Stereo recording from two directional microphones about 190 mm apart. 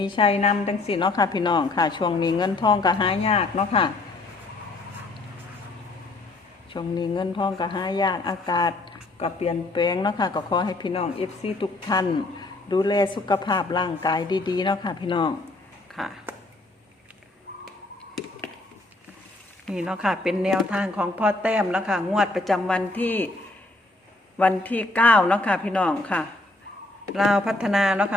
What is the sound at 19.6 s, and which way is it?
A woman's voice, 5° right (ahead or behind).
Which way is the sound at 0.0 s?
30° left (ahead or behind).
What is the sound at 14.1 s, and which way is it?
Speech, 20° left (ahead or behind).